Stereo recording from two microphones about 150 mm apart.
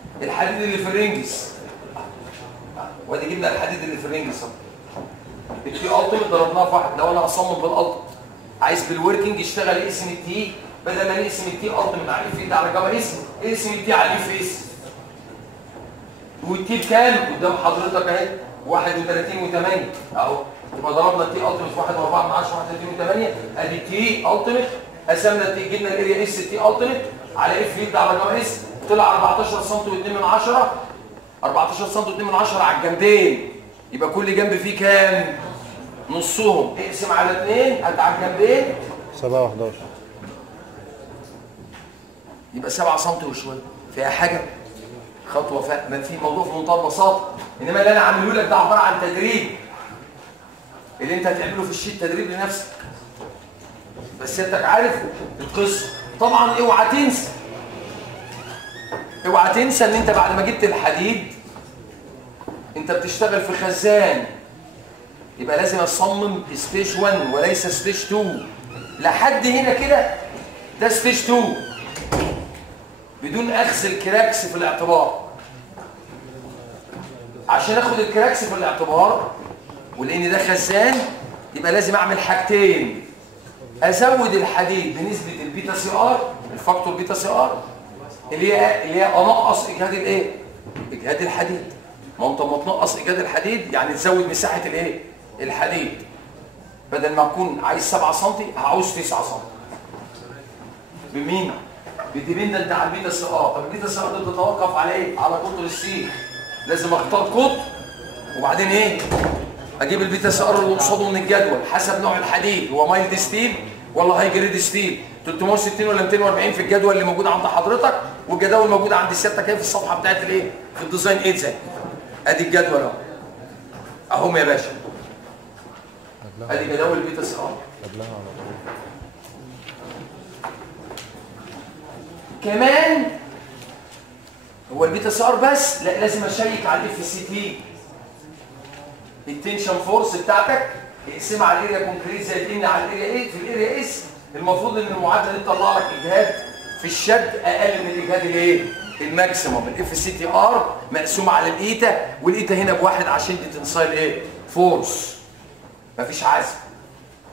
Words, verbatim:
الحديد اللي في الرنجس، وادي جبنا الحديد اللي في الرنجس اهو. التي التيمت ضربناها في واحد. لو انا هصمم بالالتيمت عايز بالوركينج يشتغل اقسم التي، بدل ما نقسم التي التيمت على الاف ده على جاما اسم، اقسم التي على الاف اس. والتي بكام؟ قدام حضرتك اهي واحد وثلاثين وثمانية اهو. يبقى ضربنا التي التيمت في واحد وأربعة من عشرة واحد وثلاثين وثمانية. ادي تي التيمت قسمنا التي، جبنا الاريا اس تي التيمت على اف ده على جاما اس، طلع أربعتاشر سم واثنين من عشرة. أربعتاشر سم واثنين من عشرة على الجنبين، يبقى كل جنب فيه كام؟ نصهم. اقسم على اثنين هات على الجنبين سبعة وحداشر، يبقى سبعة سم وشويه. فيها حاجه خطوه فا في موضوع في منتهى البساطه. انما اللي انا عامله لك ده عباره عن تدريب، اللي انت هتعمله في الشيت تدريب لنفسك، بس انتك عارف القصه. طبعا اوعى تنسى اوعى تنسى ان انت بعد ما جبت الحديد انت بتشتغل في خزان، يبقى لازم اصمم ستيج واحد وليس ستيج اتنين. لحد هنا كده ده ستيج اتنين بدون اخذ الكراكس في الاعتبار. عشان اخد الكراكس في الاعتبار ولان ده خزان يبقى لازم اعمل حاجتين: ازود الحديد بنسبه البيتا سي ار، الفاكتور بيتا سي ار اللي هي اللي هي انقص اجهاد الايه؟ اجهاد الحديد. ما انت لما تنقص اجهاد الحديد يعني تزود مساحه الايه؟ الحديد. بدل ما اكون عايز سبعة سم هعوز تسعة سم. بمين؟ بديبندنت على البيتا سي ار. طب البيتا سي ار دي بتتوقف على ايه؟ على قطر السي. لازم اختار قطر وبعدين ايه؟ اجيب البيتا سي ار اللي قصاده من الجدول حسب نوع الحديد، هو مايلد ستيل ولا هاي جريد ستيل، ثلاثمائة وستين ولا مئتين وأربعين في الجدول اللي موجود عند حضرتك، والجداول موجوده عند سيادتك اهي في الصفحه بتاعت الايه؟ في الديزاين ايد زي. ادي الجدول اهو. اهم يا باشا. ادي جداول البيتا سي ار. كمان هو البيتا سي ار بس؟ لا، لازم اشيك على الاف سي تي. التنشن فورس بتاعتك اقسمها على الاريا كونكريت زائد ان على الاريا ايه في الاريا اس. المفروض ان المعادله دي تطلع لك اجهاد في الشد اقل من الاجهاد الايه؟ الماكسيموم. الاف سي تي ار مقسومه على الايتا، والايتا هنا بواحد عشان دي تنسايل ايه؟ فورس. مفيش عزم.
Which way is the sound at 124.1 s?
25° left (ahead or behind).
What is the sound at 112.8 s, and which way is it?
A man's voice, 35° left (ahead or behind).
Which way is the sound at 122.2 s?
25° left (ahead or behind).